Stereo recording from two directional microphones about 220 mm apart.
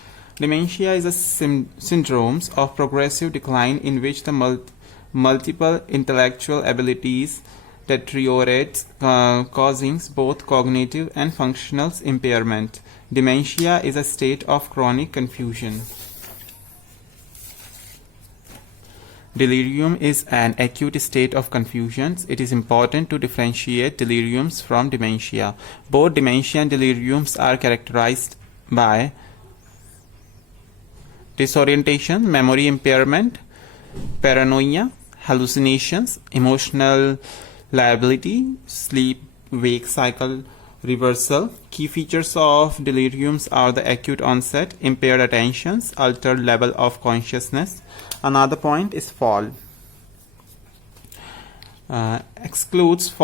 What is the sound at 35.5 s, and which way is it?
Speech, 40° left (ahead or behind).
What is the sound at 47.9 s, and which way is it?
Speech, 20° left (ahead or behind).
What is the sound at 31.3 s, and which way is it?
Speech, 45° left (ahead or behind).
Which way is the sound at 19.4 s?
45° left (ahead or behind).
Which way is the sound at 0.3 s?
40° left (ahead or behind).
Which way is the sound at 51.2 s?
40° left (ahead or behind).